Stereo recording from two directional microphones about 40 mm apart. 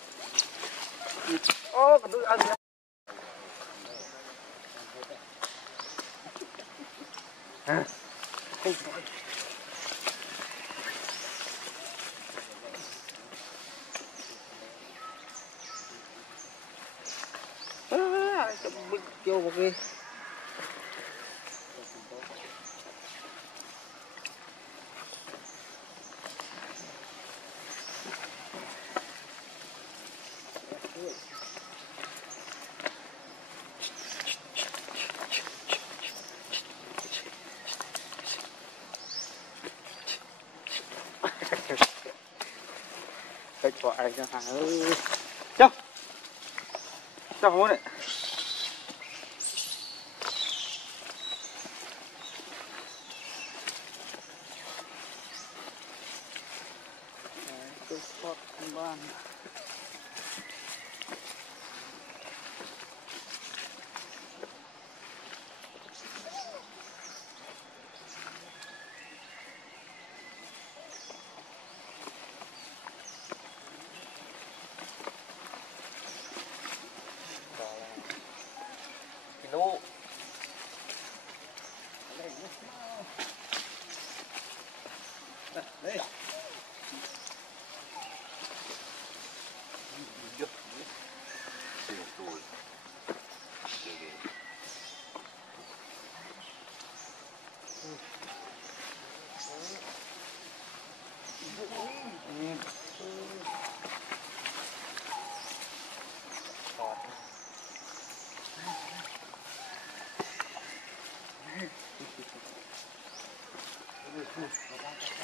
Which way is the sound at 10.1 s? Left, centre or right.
Left.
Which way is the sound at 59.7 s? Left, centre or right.
Left.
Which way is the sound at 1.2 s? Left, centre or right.
Left.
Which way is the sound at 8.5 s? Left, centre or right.
Left.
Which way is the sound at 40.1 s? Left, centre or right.
Left.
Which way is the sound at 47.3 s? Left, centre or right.
Left.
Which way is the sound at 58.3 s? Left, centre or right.
Left.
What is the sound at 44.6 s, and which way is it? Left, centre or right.
Speech, left.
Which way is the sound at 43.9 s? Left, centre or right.
Left.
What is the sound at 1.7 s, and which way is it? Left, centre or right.
Speech, left.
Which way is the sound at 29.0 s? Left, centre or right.
Left.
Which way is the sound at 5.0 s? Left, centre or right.
Left.